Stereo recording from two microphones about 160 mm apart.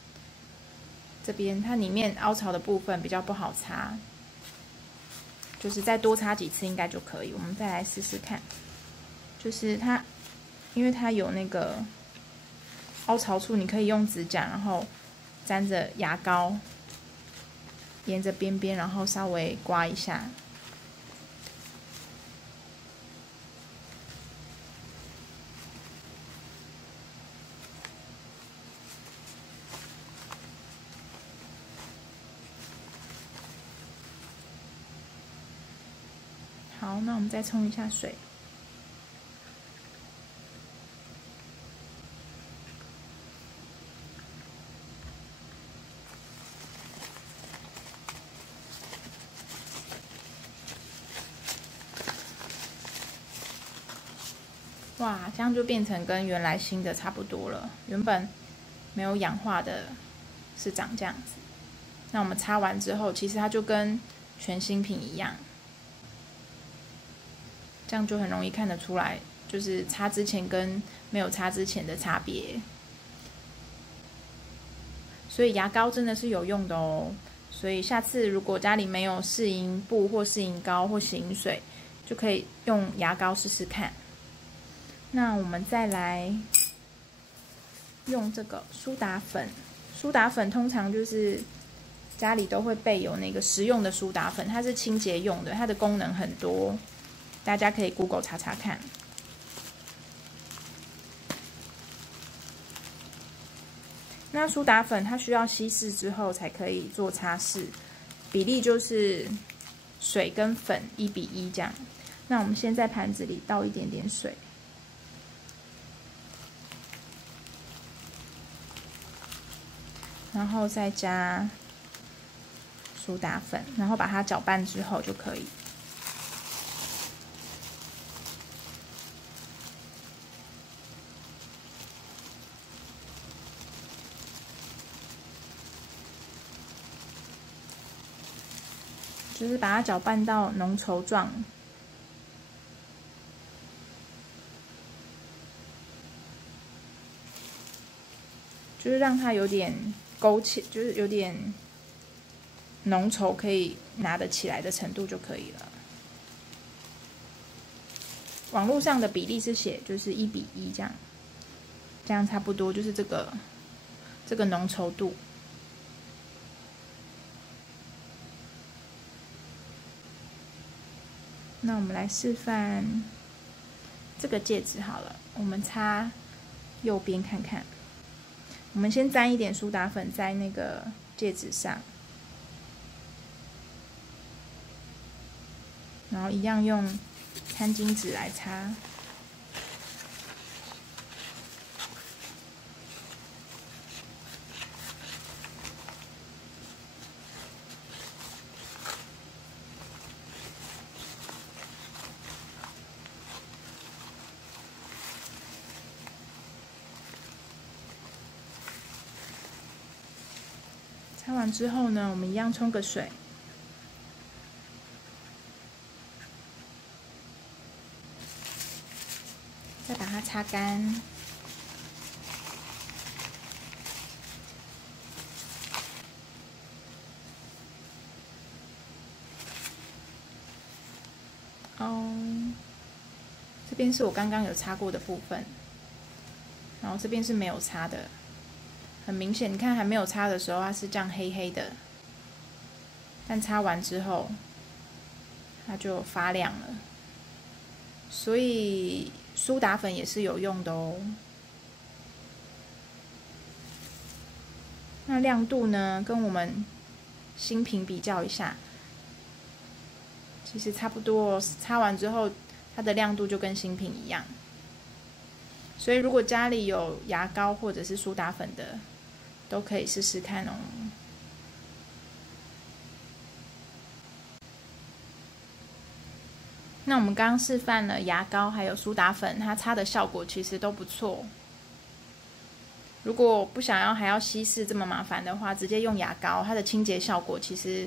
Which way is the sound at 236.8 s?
Centre (ahead or behind).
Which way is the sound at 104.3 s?
10° left (ahead or behind).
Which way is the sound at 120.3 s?
5° right (ahead or behind).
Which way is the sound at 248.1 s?
Centre (ahead or behind).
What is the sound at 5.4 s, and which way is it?
Speech, 5° left (ahead or behind).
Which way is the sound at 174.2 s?
5° left (ahead or behind).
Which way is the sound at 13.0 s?
Centre (ahead or behind).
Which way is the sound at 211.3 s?
5° right (ahead or behind).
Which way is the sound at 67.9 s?
5° left (ahead or behind).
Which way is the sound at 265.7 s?
5° left (ahead or behind).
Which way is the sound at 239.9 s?
Centre (ahead or behind).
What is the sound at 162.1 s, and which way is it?
Speech, 10° right (ahead or behind).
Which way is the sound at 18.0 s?
Centre (ahead or behind).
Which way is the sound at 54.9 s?
5° left (ahead or behind).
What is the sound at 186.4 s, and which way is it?
A woman's voice, 5° left (ahead or behind).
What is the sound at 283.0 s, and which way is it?
A woman's voice, 5° left (ahead or behind).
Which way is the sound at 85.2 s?
5° left (ahead or behind).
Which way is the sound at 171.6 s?
5° right (ahead or behind).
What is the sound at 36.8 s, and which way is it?
A woman's voice, centre (ahead or behind).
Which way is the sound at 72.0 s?
Centre (ahead or behind).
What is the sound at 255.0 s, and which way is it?
A woman's voice, 5° left (ahead or behind).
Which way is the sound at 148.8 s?
10° right (ahead or behind).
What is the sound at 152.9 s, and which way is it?
Speech, centre (ahead or behind).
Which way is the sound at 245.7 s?
Centre (ahead or behind).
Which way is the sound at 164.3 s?
Centre (ahead or behind).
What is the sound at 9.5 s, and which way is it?
A woman's voice, centre (ahead or behind).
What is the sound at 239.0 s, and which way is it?
A woman's voice, centre (ahead or behind).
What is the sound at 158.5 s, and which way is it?
Speech, 10° right (ahead or behind).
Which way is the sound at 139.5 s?
5° right (ahead or behind).